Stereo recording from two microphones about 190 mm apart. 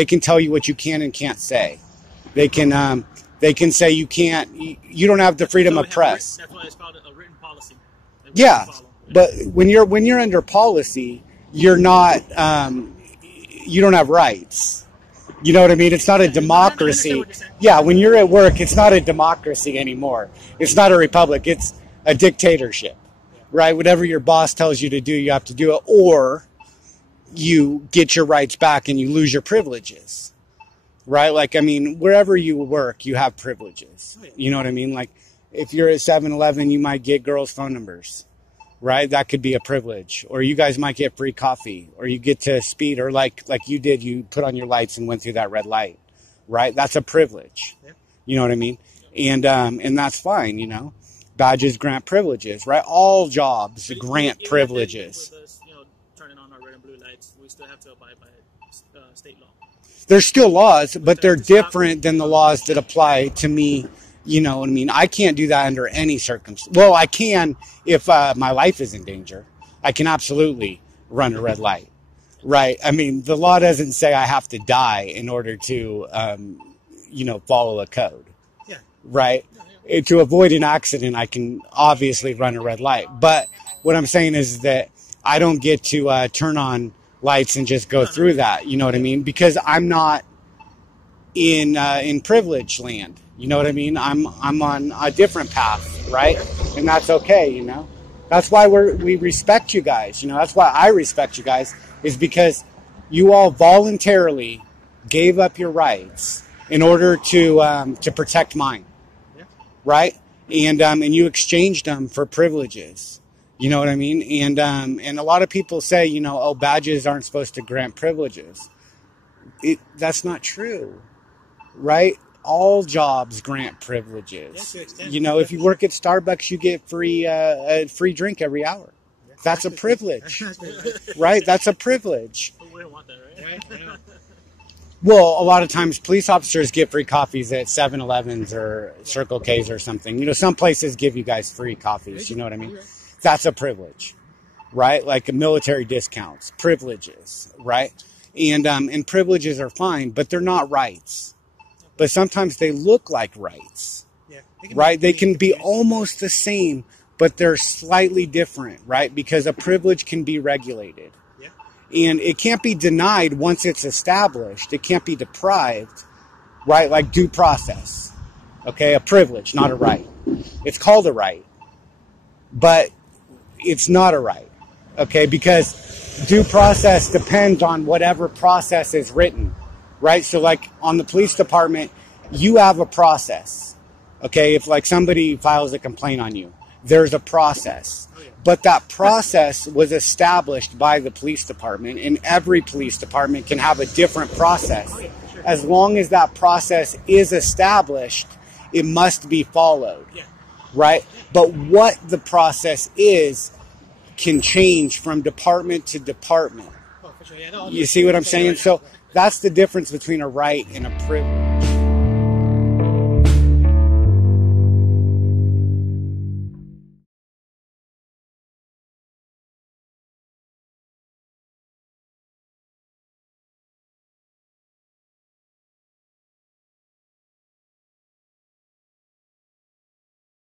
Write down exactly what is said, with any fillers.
They can tell you what you can and can't say. They can um, they can say you can't, you don't have the freedom so of press. Written, that's why it's called a written policy. Yeah, but when you're when you're under policy, you're not um, you don't have rights. You know what I mean? It's not a democracy. Yeah, when you're at work, it's not a democracy anymore. It's not a republic. It's a dictatorship, right? Whatever your boss tells you to do, you have to do it, or you get your rights back and you lose your privileges, right? Like, I mean, wherever you work, you have privileges. You know what I mean? Like, if you're at seven eleven, you might get girls' phone numbers, right? That could be a privilege. Or you guys might get free coffee, or you get to speed, or like like you did, you put on your lights and went through that red light, right? That's a privilege. Yeah. You know what I mean? And um, and that's fine, you know. Badges grant privileges, right? All jobs so grant even privileges. With us, you know, turning on our red and blue lights, we still have to abide by uh, state law. There's still laws, but, but they're different than the laws that apply to me. You know what I mean? I can't do that under any circumstance. Well, I can if uh, my life is in danger. I can absolutely run a red light, right? I mean, the law doesn't say I have to die in order to, um, you know, follow a code, yeah. Right? Yeah, yeah. To avoid an accident, I can obviously run a red light. But what I'm saying is that I don't get to uh, turn on lights and just go through that. You know what I mean? Because I'm not in uh, in privilege land. You know what I mean? I'm I'm on a different path, right? And that's okay, you know? That's why we're we respect you guys, you know? That's why I respect you guys, is because you all voluntarily gave up your rights in order to um, to protect mine, yeah. Right? And um, and you exchanged them for privileges. You know what I mean? And um, and a lot of people say, you know, oh, badges aren't supposed to grant privileges. It that's not true, right? All jobs grant privileges. You know, if you work at Starbucks, you get free uh, a free drink every hour. That's a privilege, right? That's a privilege. We don't want that, right? Yeah. Well, a lot of times police officers get free coffees at seven elevens or Circle K's or something. You know, some places give you guys free coffees. You know what I mean? That's a privilege, right? Like military discounts, privileges, right? And um, and privileges are fine, but they're not rights. But sometimes they look like rights, yeah, they right? They can be almost the same, but they're slightly different, right? Because a privilege can be regulated. Yeah. And it can't be denied once it's established. It can't be deprived, right? Like due process, okay? A privilege, not a right. It's called a right, but it's not a right, okay? Because due process depends on whatever process is written. Right? So like on the police department, you have a process. Okay. If like somebody files a complaint on you, there's a process, but that process was established by the police department, and every police department can have a different process. As long as that process is established, it must be followed. Right? But what the process is can change from department to department. You see what I'm saying? So that's the difference between a right and a privilege.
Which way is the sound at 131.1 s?
Centre (ahead or behind).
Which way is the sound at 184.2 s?
10° left (ahead or behind).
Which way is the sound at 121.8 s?
10° left (ahead or behind).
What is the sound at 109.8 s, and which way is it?
Speech, 5° left (ahead or behind).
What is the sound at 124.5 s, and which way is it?
Speech, 20° left (ahead or behind).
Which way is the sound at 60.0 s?
5° left (ahead or behind).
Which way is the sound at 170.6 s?
15° left (ahead or behind).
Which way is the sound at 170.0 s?
50° left (ahead or behind).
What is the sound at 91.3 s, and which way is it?
Speech, 5° left (ahead or behind).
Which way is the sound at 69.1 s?
5° left (ahead or behind).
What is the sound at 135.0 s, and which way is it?
A man's voice, 15° left (ahead or behind).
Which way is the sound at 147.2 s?
15° right (ahead or behind).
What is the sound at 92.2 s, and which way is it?
Speech, centre (ahead or behind).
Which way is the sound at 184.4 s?
10° left (ahead or behind).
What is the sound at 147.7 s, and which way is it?
Speech, 5° left (ahead or behind).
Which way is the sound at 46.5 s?
10° left (ahead or behind).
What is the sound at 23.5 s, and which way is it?
Speech, 5° left (ahead or behind).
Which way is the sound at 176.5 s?
10° left (ahead or behind).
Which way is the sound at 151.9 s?
10° left (ahead or behind).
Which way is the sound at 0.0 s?
Centre (ahead or behind).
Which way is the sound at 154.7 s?
10° left (ahead or behind).